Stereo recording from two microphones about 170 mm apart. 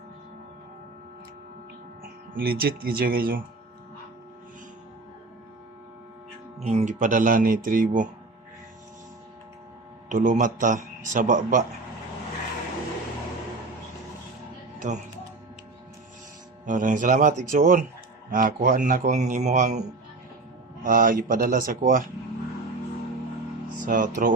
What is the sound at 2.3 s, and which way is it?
Speech, 60° right (ahead or behind).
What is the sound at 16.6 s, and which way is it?
A man's voice, 50° right (ahead or behind).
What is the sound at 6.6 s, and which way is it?
A man's voice, 40° right (ahead or behind).